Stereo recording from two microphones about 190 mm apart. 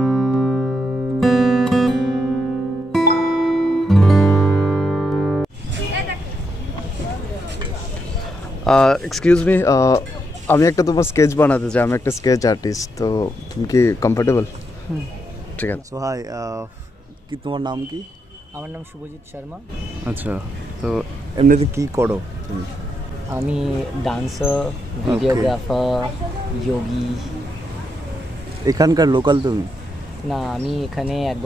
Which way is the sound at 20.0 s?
10° right (ahead or behind).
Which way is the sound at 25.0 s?
20° right (ahead or behind).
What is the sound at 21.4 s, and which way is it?
Speech, 40° right (ahead or behind).